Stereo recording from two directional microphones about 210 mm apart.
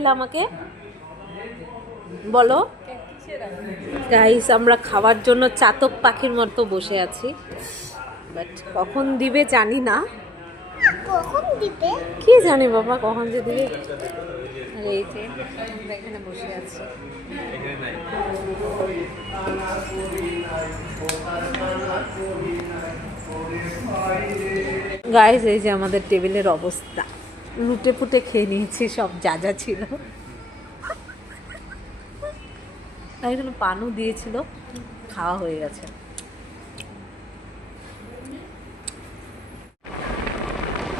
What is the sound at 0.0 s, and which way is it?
A woman's voice, 25° right (ahead or behind).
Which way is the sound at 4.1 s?
25° right (ahead or behind).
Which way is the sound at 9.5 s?
20° right (ahead or behind).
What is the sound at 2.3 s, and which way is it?
A woman's voice, 25° right (ahead or behind).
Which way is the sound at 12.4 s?
15° right (ahead or behind).